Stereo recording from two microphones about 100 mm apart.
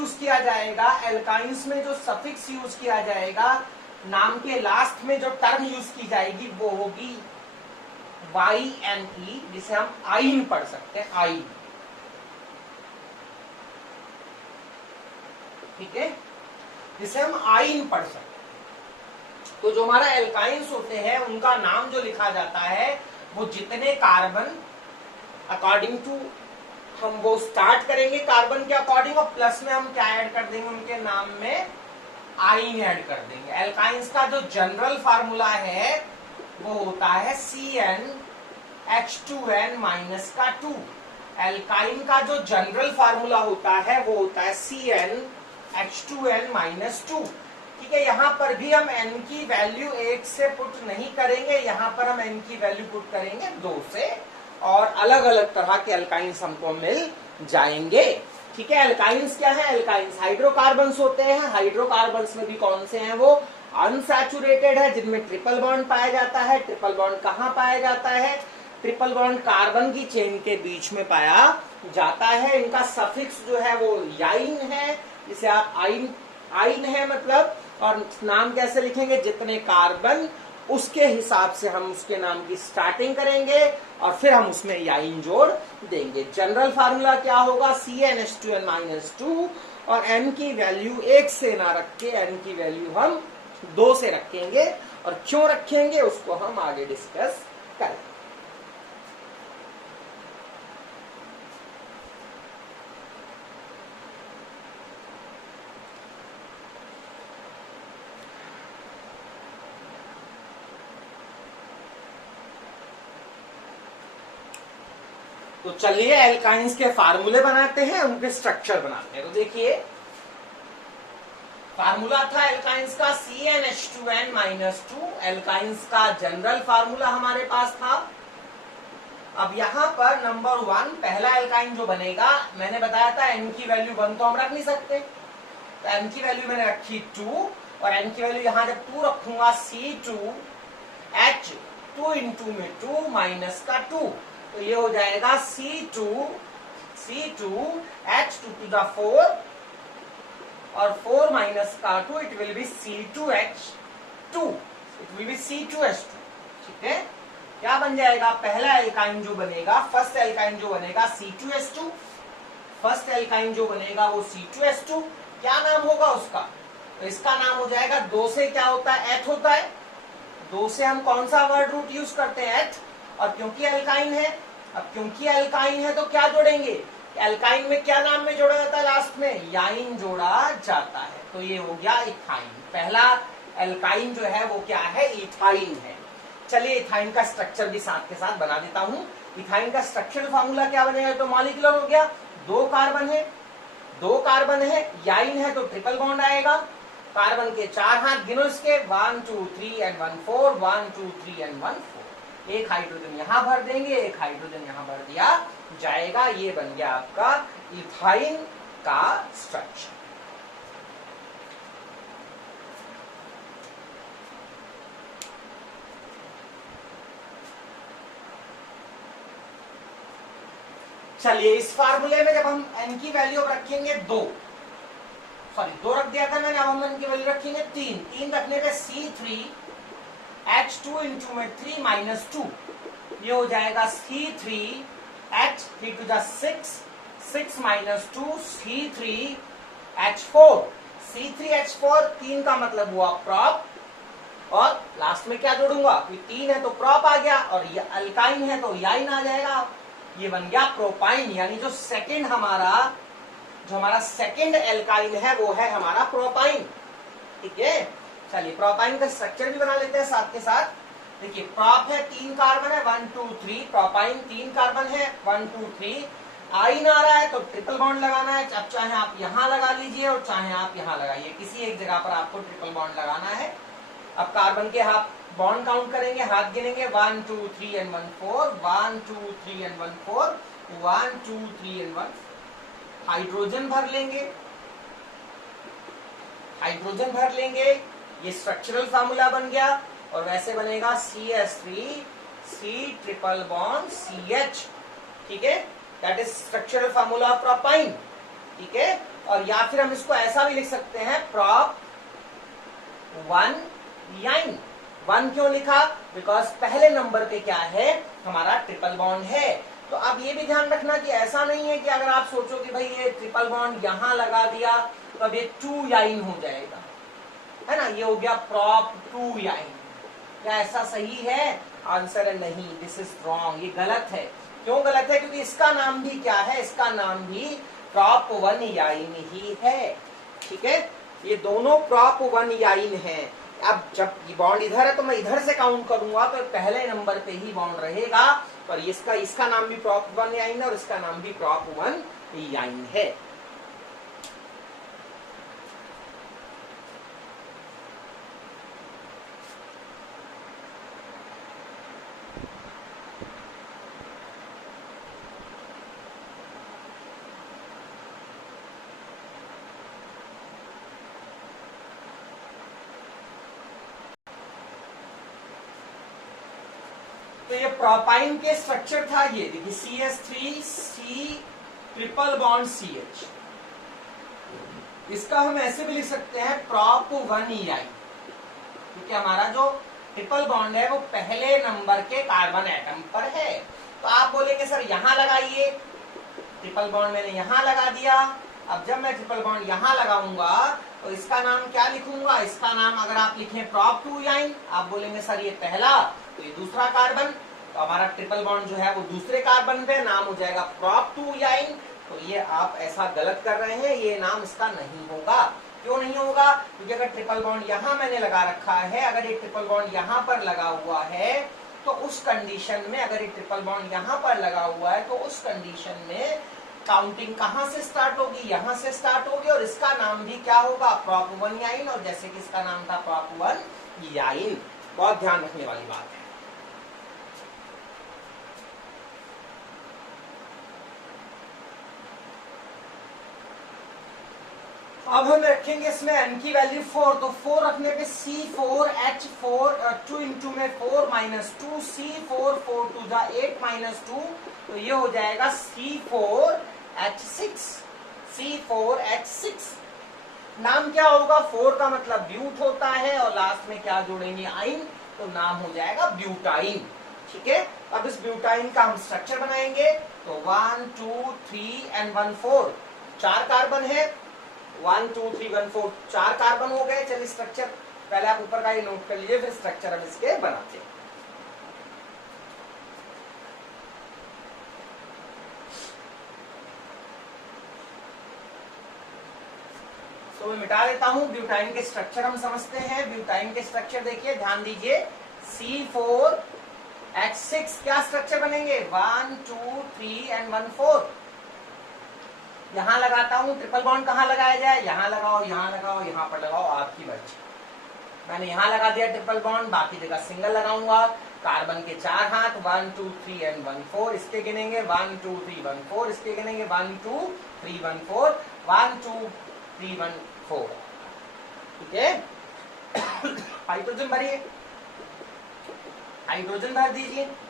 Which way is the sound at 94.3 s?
60° right (ahead or behind).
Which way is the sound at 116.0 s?
55° left (ahead or behind).